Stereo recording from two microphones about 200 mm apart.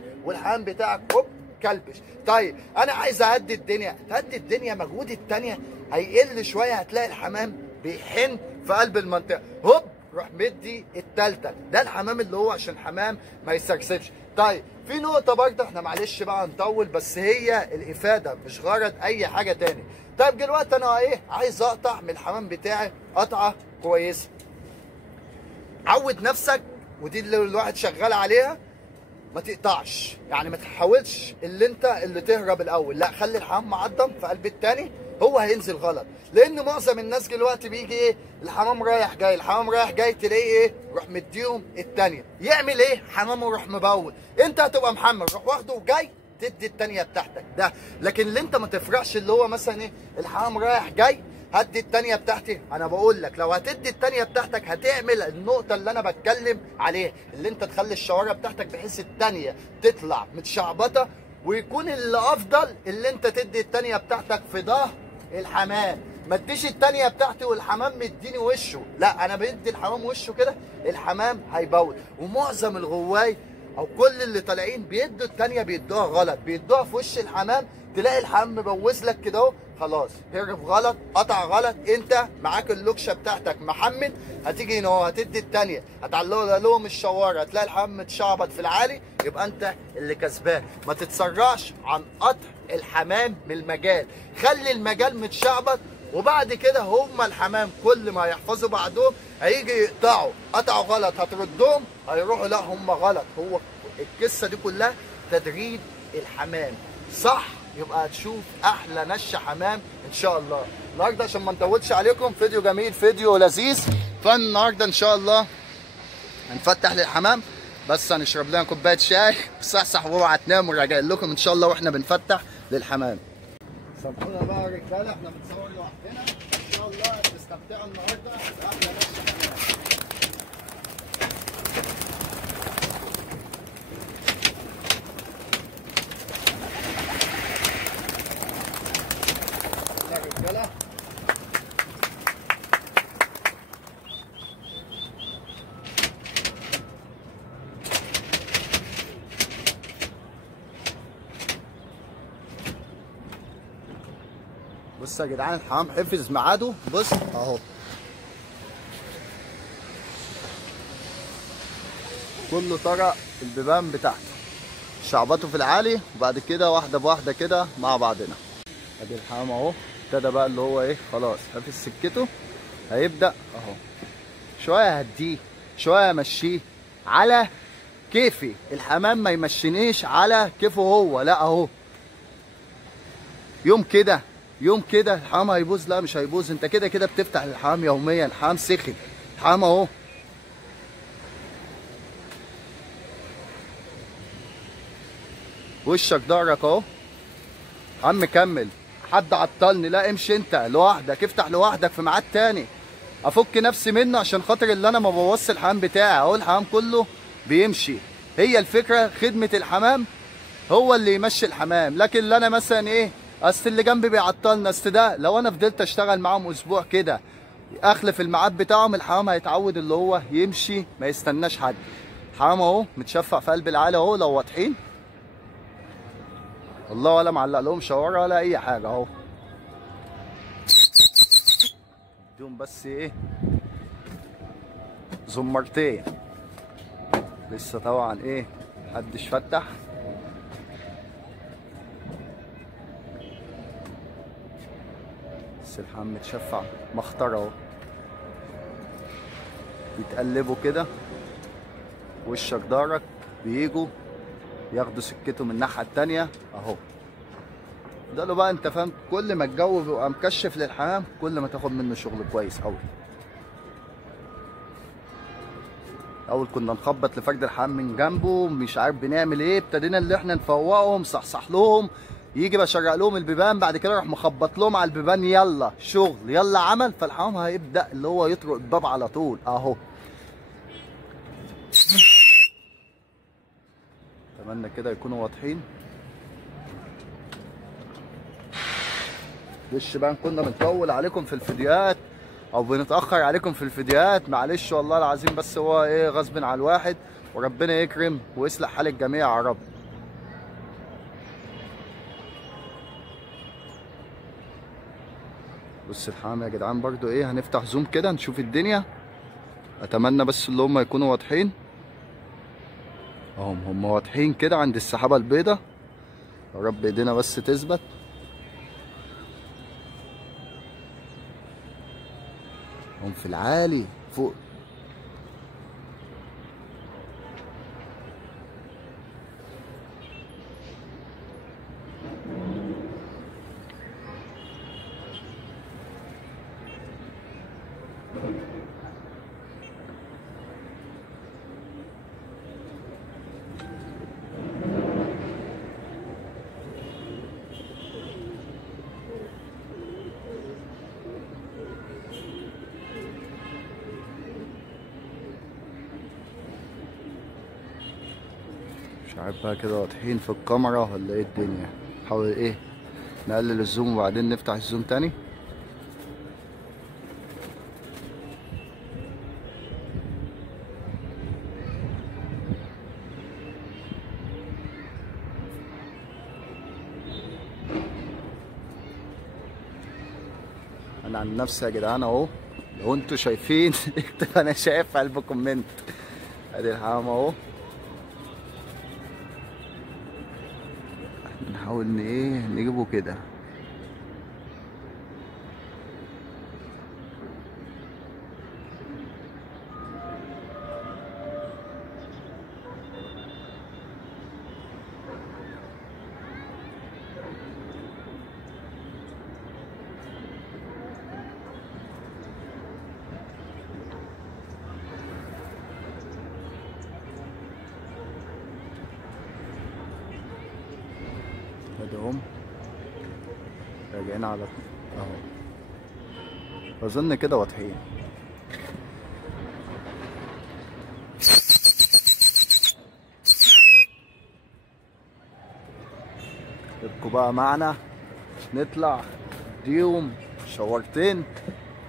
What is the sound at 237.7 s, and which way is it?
Speech, 5° left (ahead or behind).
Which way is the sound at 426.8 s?
10° left (ahead or behind).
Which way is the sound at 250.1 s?
5° left (ahead or behind).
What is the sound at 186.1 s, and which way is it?
Speech, 5° left (ahead or behind).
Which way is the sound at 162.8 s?
10° left (ahead or behind).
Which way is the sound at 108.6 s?
5° left (ahead or behind).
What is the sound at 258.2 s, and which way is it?
Speech, 5° left (ahead or behind).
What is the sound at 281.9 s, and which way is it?
Whistle, 10° left (ahead or behind).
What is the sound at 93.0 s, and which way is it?
A man's voice, 5° left (ahead or behind).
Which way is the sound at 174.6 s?
5° left (ahead or behind).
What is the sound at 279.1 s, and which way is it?
A man's voice, 5° left (ahead or behind).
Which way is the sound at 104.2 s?
5° left (ahead or behind).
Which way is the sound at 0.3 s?
Centre (ahead or behind).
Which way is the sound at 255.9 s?
Centre (ahead or behind).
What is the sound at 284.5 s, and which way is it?
Speech, 10° left (ahead or behind).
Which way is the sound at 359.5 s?
10° left (ahead or behind).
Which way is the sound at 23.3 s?
5° left (ahead or behind).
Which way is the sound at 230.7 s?
5° left (ahead or behind).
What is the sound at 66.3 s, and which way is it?
A man's voice, 15° left (ahead or behind).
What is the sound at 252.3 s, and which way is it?
Speech, centre (ahead or behind).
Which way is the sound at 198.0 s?
5° left (ahead or behind).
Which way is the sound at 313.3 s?
5° left (ahead or behind).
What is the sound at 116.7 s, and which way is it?
Speech, 5° left (ahead or behind).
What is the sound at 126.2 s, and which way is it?
Speech, 45° left (ahead or behind).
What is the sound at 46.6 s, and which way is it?
A man's voice, centre (ahead or behind).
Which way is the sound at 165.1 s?
5° left (ahead or behind).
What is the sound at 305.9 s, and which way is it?
Speech, 5° left (ahead or behind).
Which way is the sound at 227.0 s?
5° left (ahead or behind).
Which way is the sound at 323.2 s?
25° left (ahead or behind).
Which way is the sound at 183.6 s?
Centre (ahead or behind).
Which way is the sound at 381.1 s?
15° left (ahead or behind).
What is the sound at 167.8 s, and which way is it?
Speech, 10° left (ahead or behind).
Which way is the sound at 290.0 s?
10° left (ahead or behind).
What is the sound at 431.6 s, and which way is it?
Whistle, 15° left (ahead or behind).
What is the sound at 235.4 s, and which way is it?
Speech, centre (ahead or behind).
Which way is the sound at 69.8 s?
Centre (ahead or behind).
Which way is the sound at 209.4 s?
Centre (ahead or behind).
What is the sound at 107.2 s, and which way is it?
A man's voice, 5° left (ahead or behind).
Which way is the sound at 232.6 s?
5° left (ahead or behind).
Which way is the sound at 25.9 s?
Centre (ahead or behind).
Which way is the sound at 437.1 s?
10° left (ahead or behind).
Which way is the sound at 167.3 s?
5° right (ahead or behind).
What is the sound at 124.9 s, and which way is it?
Speech, 30° left (ahead or behind).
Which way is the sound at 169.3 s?
5° left (ahead or behind).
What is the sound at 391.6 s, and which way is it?
Speech, centre (ahead or behind).